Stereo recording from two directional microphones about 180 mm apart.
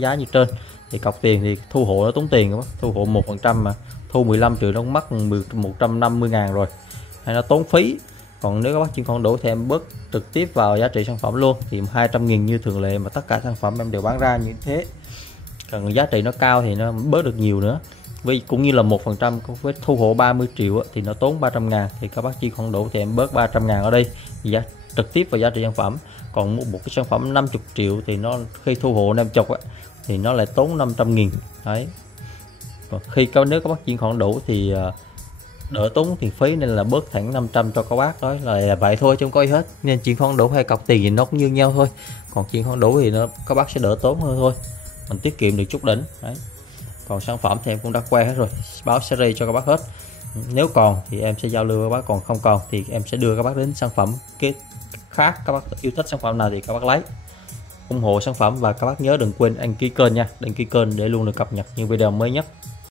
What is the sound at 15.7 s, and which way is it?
Speech, 35° left (ahead or behind).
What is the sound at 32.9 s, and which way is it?
Speech, 30° left (ahead or behind).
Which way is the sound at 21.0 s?
35° left (ahead or behind).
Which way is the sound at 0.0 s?
30° left (ahead or behind).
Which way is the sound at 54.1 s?
35° left (ahead or behind).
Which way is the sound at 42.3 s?
65° left (ahead or behind).